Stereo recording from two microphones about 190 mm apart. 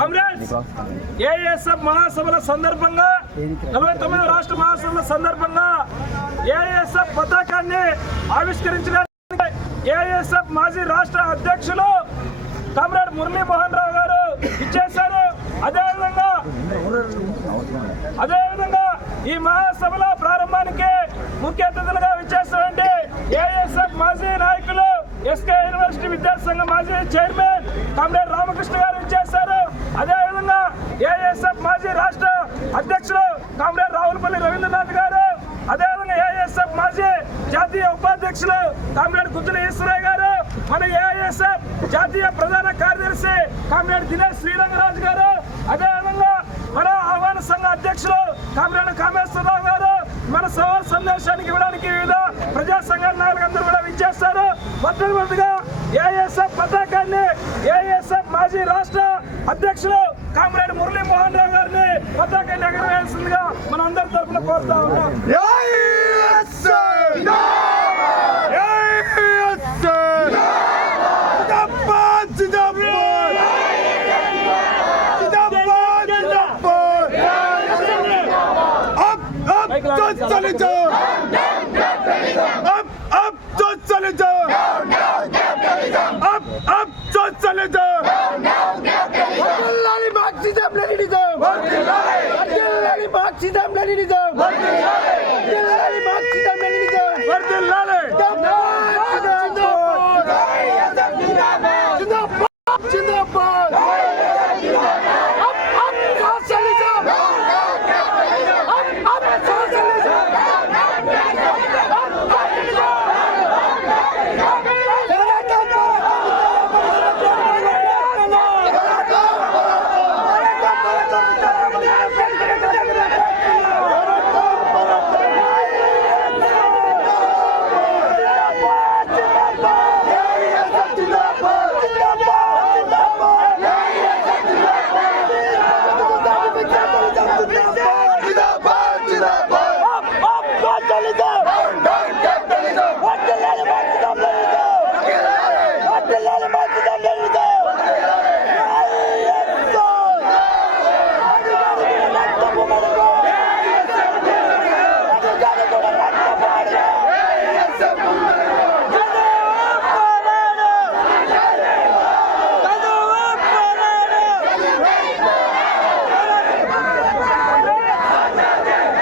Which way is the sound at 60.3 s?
55° right (ahead or behind).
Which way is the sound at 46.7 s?
20° right (ahead or behind).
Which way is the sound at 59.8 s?
35° right (ahead or behind).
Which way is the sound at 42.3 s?
20° right (ahead or behind).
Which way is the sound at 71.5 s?
15° right (ahead or behind).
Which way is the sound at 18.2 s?
20° left (ahead or behind).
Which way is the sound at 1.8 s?
20° right (ahead or behind).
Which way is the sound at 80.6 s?
Centre (ahead or behind).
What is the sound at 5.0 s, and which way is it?
A man's voice, 10° right (ahead or behind).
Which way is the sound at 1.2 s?
5° right (ahead or behind).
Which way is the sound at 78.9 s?
Centre (ahead or behind).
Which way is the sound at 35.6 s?
5° right (ahead or behind).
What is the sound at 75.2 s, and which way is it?
Crowd, 20° right (ahead or behind).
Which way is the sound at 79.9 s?
15° right (ahead or behind).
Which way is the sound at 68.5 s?
15° right (ahead or behind).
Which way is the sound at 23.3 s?
20° left (ahead or behind).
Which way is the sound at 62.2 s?
35° right (ahead or behind).